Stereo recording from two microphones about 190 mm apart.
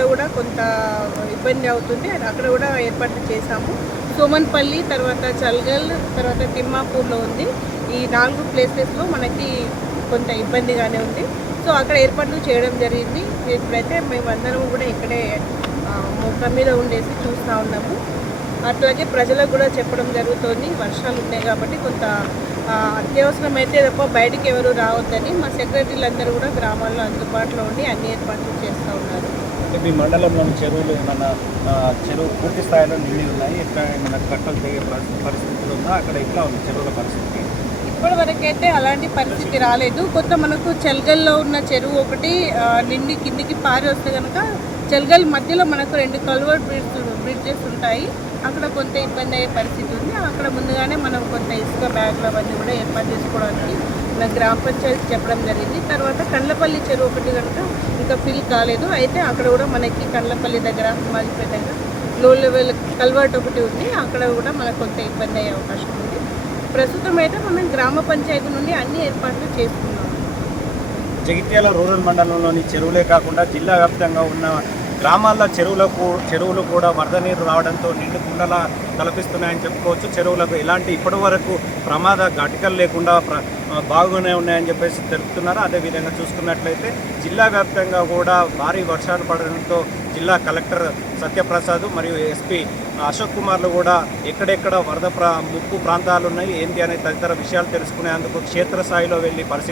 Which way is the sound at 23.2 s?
5° right (ahead or behind).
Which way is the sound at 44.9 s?
5° right (ahead or behind).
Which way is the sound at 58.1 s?
5° right (ahead or behind).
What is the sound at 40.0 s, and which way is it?
Vehicle, centre (ahead or behind).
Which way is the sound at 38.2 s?
5° left (ahead or behind).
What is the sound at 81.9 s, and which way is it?
Speech, centre (ahead or behind).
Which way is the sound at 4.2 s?
5° right (ahead or behind).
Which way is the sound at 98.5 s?
Centre (ahead or behind).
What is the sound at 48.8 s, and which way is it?
Speech, 5° right (ahead or behind).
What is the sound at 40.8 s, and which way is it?
Speech, centre (ahead or behind).